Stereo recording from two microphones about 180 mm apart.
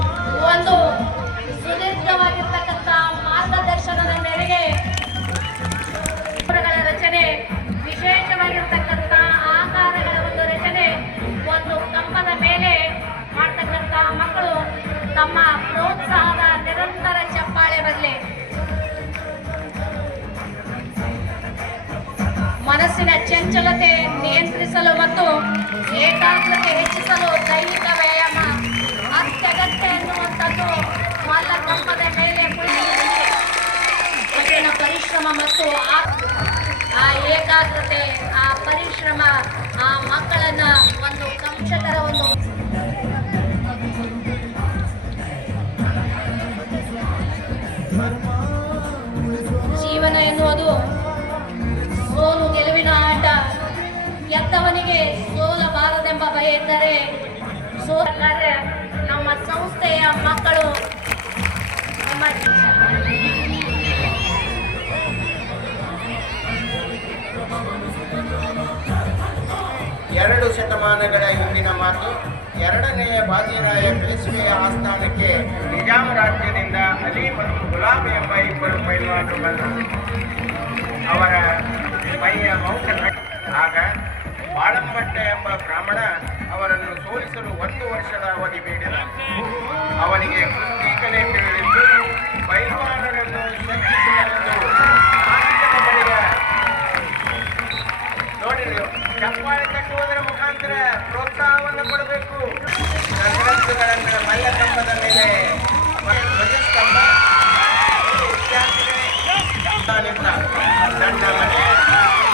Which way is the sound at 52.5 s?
20° left (ahead or behind).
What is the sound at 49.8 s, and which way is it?
Music, 25° left (ahead or behind).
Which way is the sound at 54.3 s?
20° left (ahead or behind).